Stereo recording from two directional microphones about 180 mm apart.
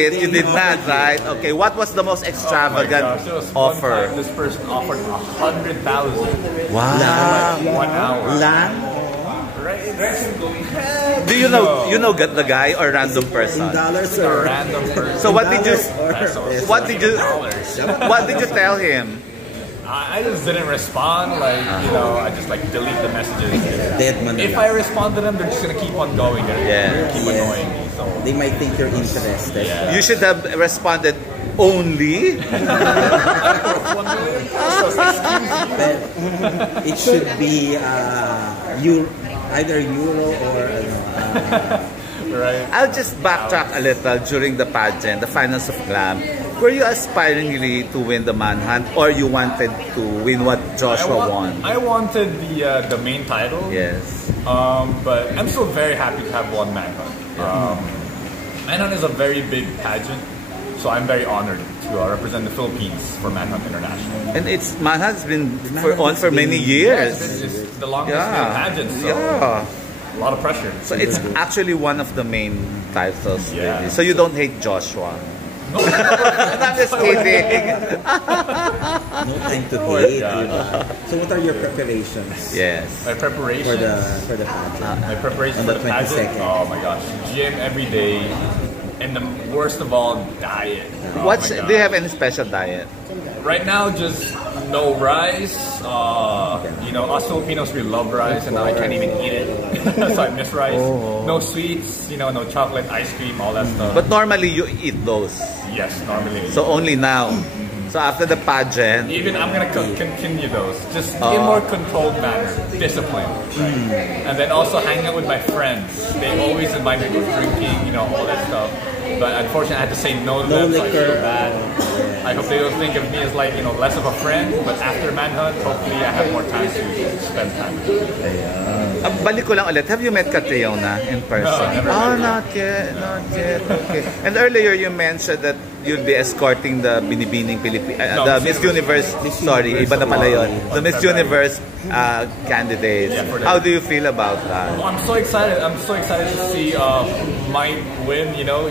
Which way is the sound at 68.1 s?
5° right (ahead or behind).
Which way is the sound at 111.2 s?
5° right (ahead or behind).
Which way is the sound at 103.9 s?
5° right (ahead or behind).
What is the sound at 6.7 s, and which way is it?
A man's voice, 10° right (ahead or behind).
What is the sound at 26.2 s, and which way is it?
Speech, 10° right (ahead or behind).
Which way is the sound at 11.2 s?
10° right (ahead or behind).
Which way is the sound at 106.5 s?
5° right (ahead or behind).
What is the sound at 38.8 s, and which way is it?
Speech, 60° left (ahead or behind).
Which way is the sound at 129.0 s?
5° right (ahead or behind).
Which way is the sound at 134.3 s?
10° right (ahead or behind).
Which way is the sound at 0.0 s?
5° right (ahead or behind).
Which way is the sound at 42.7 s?
5° right (ahead or behind).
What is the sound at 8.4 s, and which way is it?
Speech, 65° left (ahead or behind).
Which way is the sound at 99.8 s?
5° right (ahead or behind).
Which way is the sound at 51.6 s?
5° right (ahead or behind).